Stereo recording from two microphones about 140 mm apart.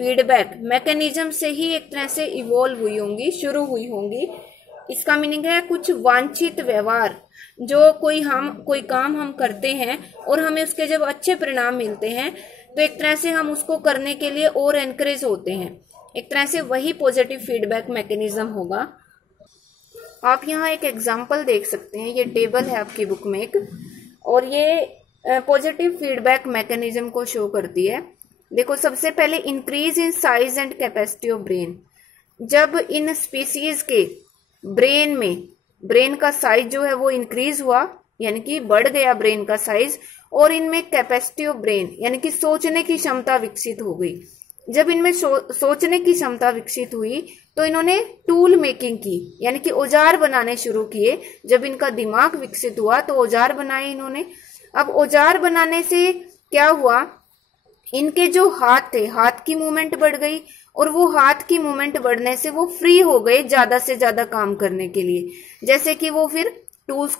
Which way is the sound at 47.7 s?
5° right (ahead or behind).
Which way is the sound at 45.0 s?
5° right (ahead or behind).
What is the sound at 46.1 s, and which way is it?
Speech, 5° right (ahead or behind).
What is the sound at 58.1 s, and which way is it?
Speech, 5° right (ahead or behind).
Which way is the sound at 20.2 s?
Centre (ahead or behind).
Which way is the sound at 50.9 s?
20° right (ahead or behind).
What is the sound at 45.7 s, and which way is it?
A woman's voice, 20° right (ahead or behind).